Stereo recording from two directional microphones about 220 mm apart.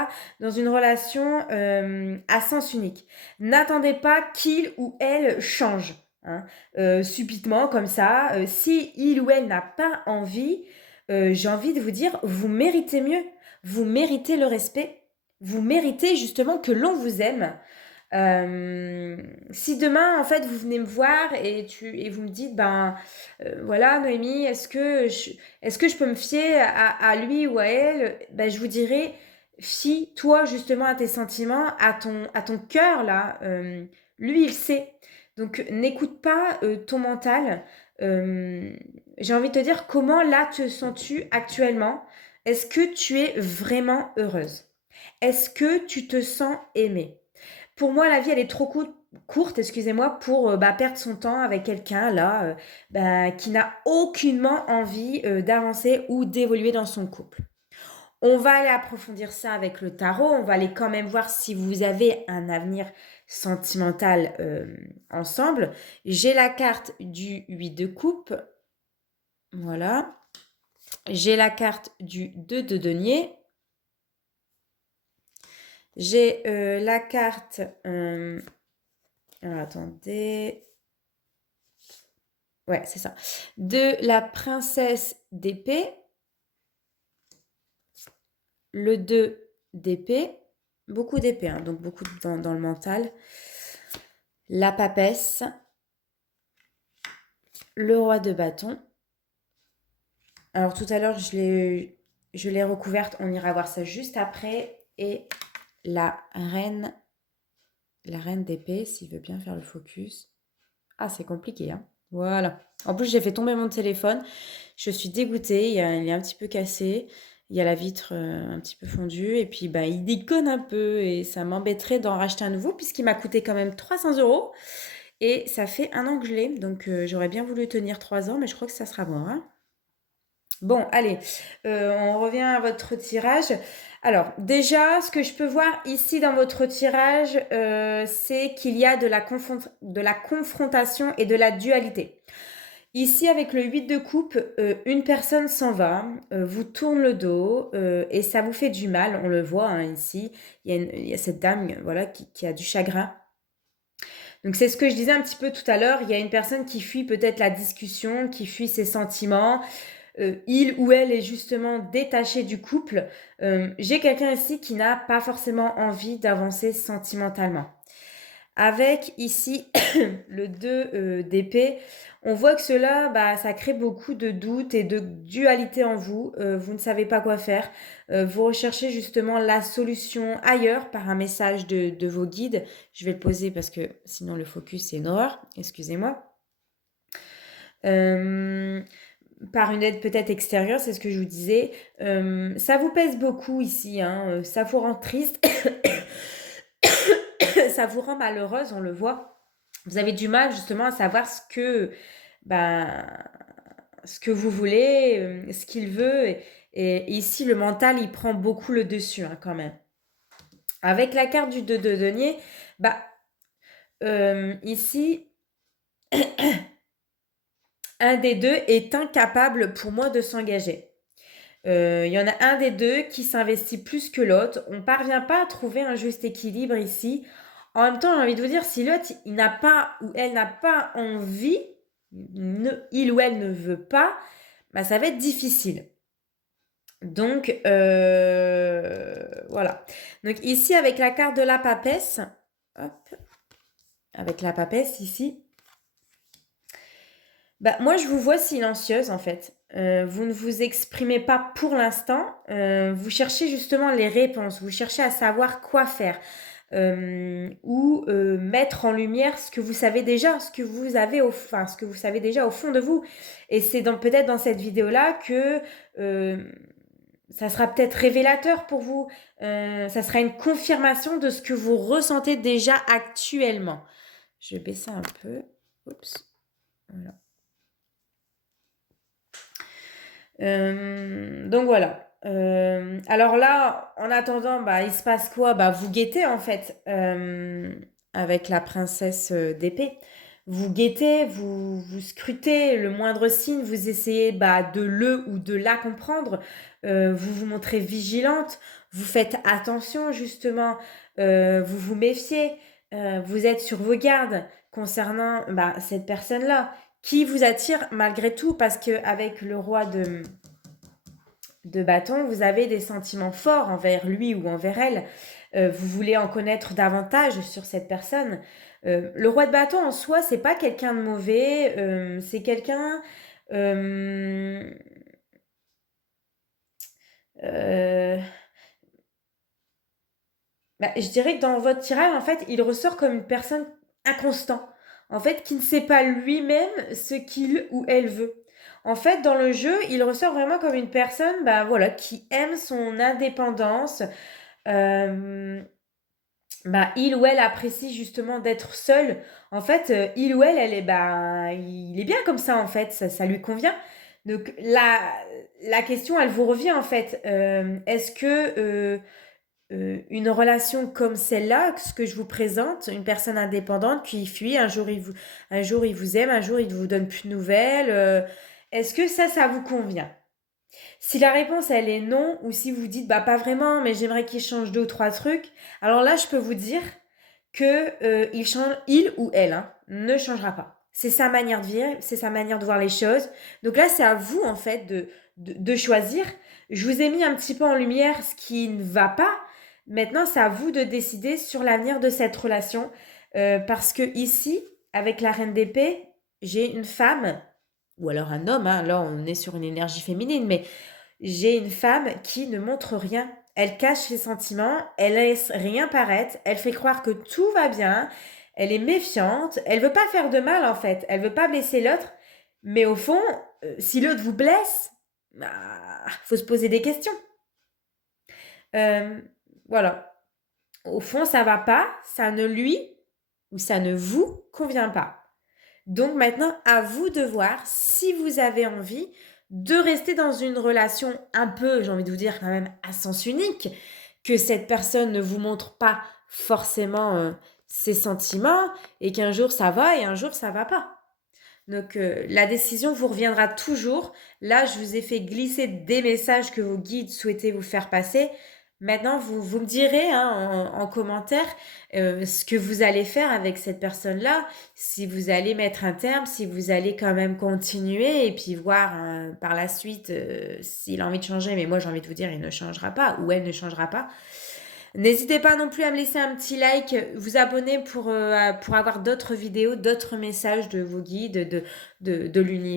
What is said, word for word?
dans une relation euh, à sens unique. N'attendez pas qu'il ou elle change hein, euh, subitement comme ça. Euh, si il ou elle n'a pas envie, euh, j'ai envie de vous dire, vous méritez mieux. Vous méritez le respect. Vous méritez justement que l'on vous aime. Euh, si demain en fait vous venez me voir et, tu, et vous me dites ben euh, voilà Noémie, est-ce que, je, est-ce que je peux me fier à, à lui ou à elle, ben, je vous dirais fie-toi justement à tes sentiments, à ton, à ton cœur là, euh, lui il sait, donc n'écoute pas euh, ton mental. euh, j'ai envie de te dire comment là te sens-tu actuellement, est-ce que tu es vraiment heureuse, est-ce que tu te sens aimée? Pour moi, la vie, elle est trop courte, courte excusez-moi, pour euh, bah, perdre son temps avec quelqu'un là euh, bah, qui n'a aucunement envie euh, d'avancer ou d'évoluer dans son couple. On va aller approfondir ça avec le tarot. On va aller quand même voir si vous avez un avenir sentimental euh, ensemble. J'ai la carte du huit de coupe. Voilà. J'ai la carte du deux de denier. J'ai euh, la carte, euh, alors attendez, ouais c'est ça, de la princesse d'épée, le deux d'épée, beaucoup d'épée, hein, donc beaucoup dans, dans le mental, la papesse, le roi de bâton. Alors tout à l'heure je l'ai, je l'ai recouverte, on ira voir ça juste après, et la reine, la reine d'épée, s'il veut bien faire le focus. Ah, c'est compliqué, hein. Voilà. En plus, j'ai fait tomber mon téléphone. Je suis dégoûtée. Il, a, il est un petit peu cassé. Il y a la vitre euh, un petit peu fondue. Et puis, bah, il déconne un peu. Et ça m'embêterait d'en racheter un nouveau puisqu'il m'a coûté quand même trois cents euros. Et ça fait un an que je l'ai. Donc, euh, j'aurais bien voulu tenir trois ans. Mais je crois que ça sera bon, hein. Bon, allez, euh, on revient à votre tirage. Alors, déjà, ce que je peux voir ici dans votre tirage, euh, c'est qu'il y a de la, confront- de la confrontation et de la dualité. Ici, avec le huit de coupe, euh, une personne s'en va, euh, vous tourne le dos euh, et ça vous fait du mal. On le voit hein, ici, il y, a une, il y a cette dame voilà, qui, qui a du chagrin. Donc, c'est ce que je disais un petit peu tout à l'heure. Il y a une personne qui fuit peut-être la discussion, qui fuit ses sentiments. Euh, il ou elle est justement détaché du couple. Euh, j'ai quelqu'un ici qui n'a pas forcément envie d'avancer sentimentalement. Avec ici le deux euh, d'épée, on voit que cela, bah, ça crée beaucoup de doutes et de dualité en vous. Euh, vous ne savez pas quoi faire. Euh, vous recherchez justement la solution ailleurs par un message de, de vos guides. Je vais le poser parce que sinon le focus c'est une horreur. Excusez-moi. Euh... Par une aide peut-être extérieure, c'est ce que je vous disais. Euh, ça vous pèse beaucoup ici, hein, ça vous rend triste, ça vous rend malheureuse, on le voit. Vous avez du mal justement à savoir ce que, ben, ce que vous voulez, ce qu'il veut. Et, et ici, le mental, il prend beaucoup le dessus hein, quand même. Avec la carte du deux de denier, bah, euh, ici... un des deux est incapable pour moi de s'engager. Euh, il y en a un des deux qui s'investit plus que l'autre. On ne parvient pas à trouver un juste équilibre ici. En même temps, j'ai envie de vous dire, si l'autre il n'a pas ou elle n'a pas envie, ne, il ou elle ne veut pas, bah, ça va être difficile. Donc, euh, voilà. Donc ici, avec la carte de la papesse, hop, avec la papesse ici. Bah, moi, je vous vois silencieuse, en fait. Euh, vous ne vous exprimez pas pour l'instant. Euh, vous cherchez justement les réponses. Vous cherchez à savoir quoi faire. Euh, ou euh, mettre en lumière ce que vous savez déjà, ce que vous avez au, enfin, ce que vous savez déjà au fond de vous. Et c'est dans, peut-être dans cette vidéo-là que euh, ça sera peut-être révélateur pour vous. Euh, ça sera une confirmation de ce que vous ressentez déjà actuellement. Je vais baisser un peu. Oups. Voilà. Euh, donc voilà. Euh, alors là, en attendant, bah, il se passe quoi? Bah, vous guettez en fait euh, avec la princesse d'épée. Vous guettez, vous, vous scrutez le moindre signe, vous essayez bah, de le ou de la comprendre. Euh, vous vous montrez vigilante, vous faites attention justement, euh, vous vous méfiez, euh, vous êtes sur vos gardes concernant bah, cette personne-là qui vous attire malgré tout parce qu'avec le roi de... de bâton, vous avez des sentiments forts envers lui ou envers elle. Euh, vous voulez en connaître davantage sur cette personne. Euh, le roi de bâton en soi, c'est pas quelqu'un de mauvais. Euh, c'est quelqu'un euh, euh, bah, je dirais que dans votre tirage, en fait, il ressort comme une personne inconstant. En fait, qui ne sait pas lui-même ce qu'il ou elle veut. En fait, dans le jeu, il ressort vraiment comme une personne bah, voilà, qui aime son indépendance. Euh, bah, il ou elle apprécie justement d'être seul. En fait, euh, il ou elle, elle est, bah, il est bien comme ça, en fait. Ça, ça lui convient. Donc, la, la question, elle vous revient, en fait. Euh, est-ce que euh, euh, une relation comme celle-là, ce que je vous présente, une personne indépendante qui fuit, un jour, il vous, un jour, il vous aime, un jour, il ne vous donne plus de nouvelles euh, est-ce que ça, ça vous convient? Si la réponse, elle est non, ou si vous dites, bah pas vraiment, mais j'aimerais qu'il change deux ou trois trucs, alors là, je peux vous dire que euh, il, change, il ou elle hein, ne changera pas. C'est sa manière de vivre, c'est sa manière de voir les choses. Donc là, c'est à vous, en fait, de, de, de choisir. Je vous ai mis un petit peu en lumière ce qui ne va pas. Maintenant, c'est à vous de décider sur l'avenir de cette relation. Euh, parce que ici, avec la reine d'épée, j'ai une femme... ou alors un homme, hein, là on est sur une énergie féminine, mais j'ai une femme qui ne montre rien. Elle cache ses sentiments, elle laisse rien paraître, elle fait croire que tout va bien, elle est méfiante, elle veut pas faire de mal en fait, elle veut pas blesser l'autre, mais au fond, euh, si l'autre vous blesse, bah, faut se poser des questions. Euh, voilà. Au fond, ça va pas, ça ne lui ou ça ne vous convient pas. Donc maintenant, à vous de voir si vous avez envie de rester dans une relation un peu, j'ai envie de vous dire quand même, à sens unique, que cette personne ne vous montre pas forcément euh, ses sentiments et qu'un jour ça va et un jour ça va pas. Donc euh, la décision vous reviendra toujours. Là, je vous ai fait glisser des messages que vos guides souhaitaient vous faire passer. Maintenant, vous, vous me direz hein, en, en commentaire euh, ce que vous allez faire avec cette personne-là, si vous allez mettre un terme, si vous allez quand même continuer et puis voir hein, par la suite euh, s'il a envie de changer. Mais moi, j'ai envie de vous dire, il ne changera pas ou elle ne changera pas. N'hésitez pas non plus à me laisser un petit like, vous abonner pour, euh, pour avoir d'autres vidéos, d'autres messages de vos guides, de, de, de l'univers.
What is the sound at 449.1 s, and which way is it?
A woman's voice, 40° left (ahead or behind).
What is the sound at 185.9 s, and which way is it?
Speech, 40° left (ahead or behind).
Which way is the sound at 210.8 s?
35° left (ahead or behind).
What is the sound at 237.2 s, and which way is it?
Speech, 40° left (ahead or behind).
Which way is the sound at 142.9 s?
35° left (ahead or behind).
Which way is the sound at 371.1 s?
35° left (ahead or behind).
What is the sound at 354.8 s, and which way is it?
Speech, 30° left (ahead or behind).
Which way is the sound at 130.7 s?
35° left (ahead or behind).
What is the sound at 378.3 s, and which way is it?
Speech, 35° left (ahead or behind).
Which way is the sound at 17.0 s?
40° left (ahead or behind).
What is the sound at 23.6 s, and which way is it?
Speech, 40° left (ahead or behind).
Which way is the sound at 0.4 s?
40° left (ahead or behind).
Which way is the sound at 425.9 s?
35° left (ahead or behind).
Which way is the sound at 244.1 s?
25° left (ahead or behind).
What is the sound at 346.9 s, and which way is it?
Speech, 35° left (ahead or behind).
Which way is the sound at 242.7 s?
35° left (ahead or behind).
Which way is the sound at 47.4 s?
40° left (ahead or behind).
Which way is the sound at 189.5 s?
35° left (ahead or behind).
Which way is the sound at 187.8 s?
35° left (ahead or behind).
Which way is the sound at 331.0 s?
35° left (ahead or behind).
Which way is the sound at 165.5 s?
35° left (ahead or behind).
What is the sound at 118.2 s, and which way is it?
Speech, 30° left (ahead or behind).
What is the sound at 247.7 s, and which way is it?
Speech, 40° left (ahead or behind).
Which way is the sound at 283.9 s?
35° left (ahead or behind).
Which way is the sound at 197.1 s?
40° left (ahead or behind).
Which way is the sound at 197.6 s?
35° left (ahead or behind).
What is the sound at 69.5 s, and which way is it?
Speech, 25° left (ahead or behind).